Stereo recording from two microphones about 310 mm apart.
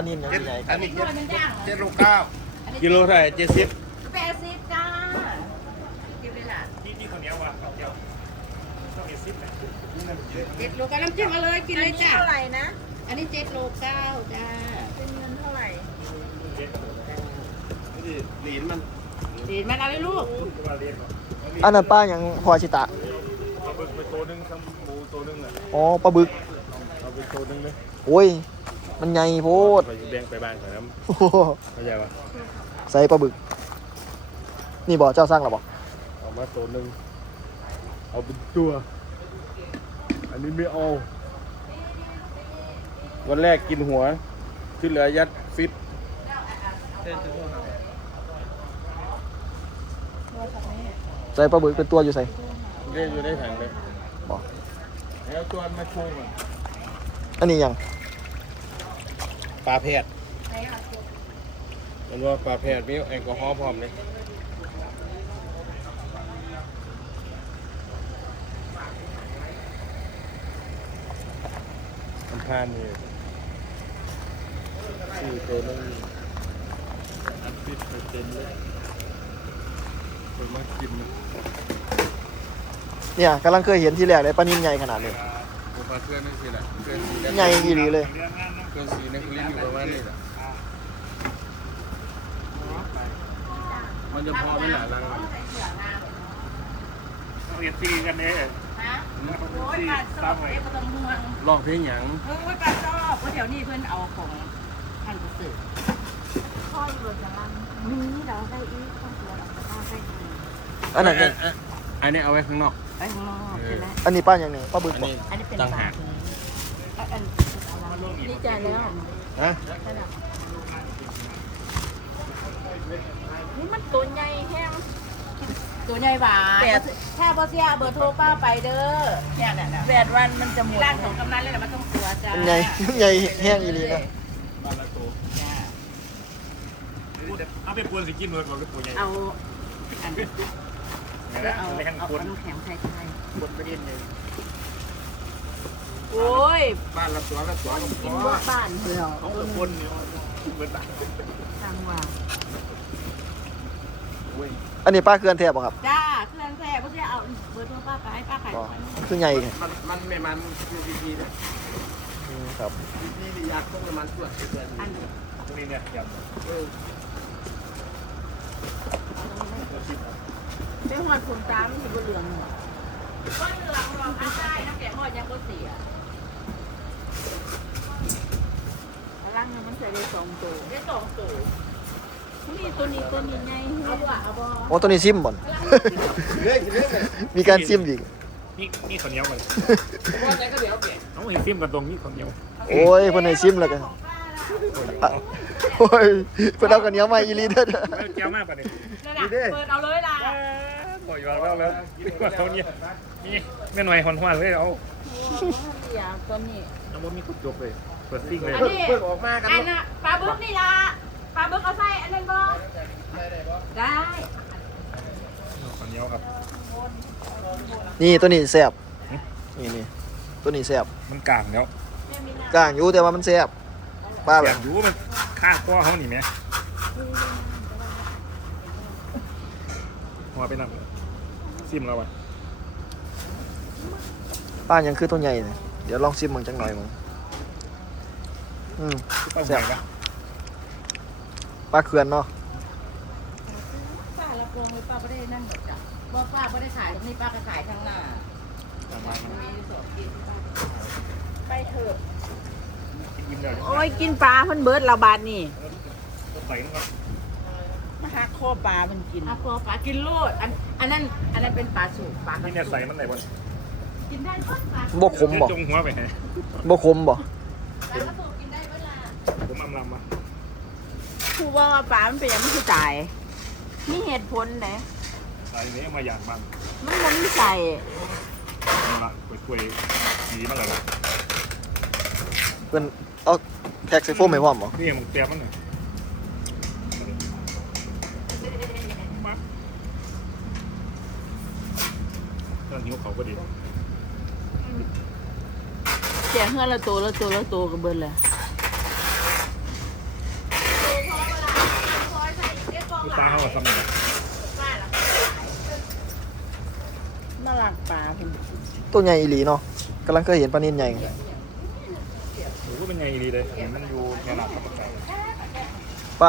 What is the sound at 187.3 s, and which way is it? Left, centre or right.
A man's voice, centre.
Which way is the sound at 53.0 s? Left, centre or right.
Left.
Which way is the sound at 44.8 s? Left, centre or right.
Left.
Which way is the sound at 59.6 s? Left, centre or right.
Centre.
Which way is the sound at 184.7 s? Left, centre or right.
Centre.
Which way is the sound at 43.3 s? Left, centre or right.
Left.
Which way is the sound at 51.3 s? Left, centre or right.
Centre.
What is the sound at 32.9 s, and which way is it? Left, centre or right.
Speech, centre.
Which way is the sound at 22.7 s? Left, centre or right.
Centre.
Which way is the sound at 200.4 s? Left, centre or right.
Right.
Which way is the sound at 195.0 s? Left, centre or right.
Centre.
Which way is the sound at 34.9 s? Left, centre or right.
Centre.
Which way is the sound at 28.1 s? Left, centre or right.
Centre.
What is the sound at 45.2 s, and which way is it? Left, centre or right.
Vehicle, left.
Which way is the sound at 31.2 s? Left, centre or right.
Centre.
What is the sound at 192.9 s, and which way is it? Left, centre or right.
A man's voice, centre.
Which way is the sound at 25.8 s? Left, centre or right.
Centre.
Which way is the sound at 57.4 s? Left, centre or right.
Centre.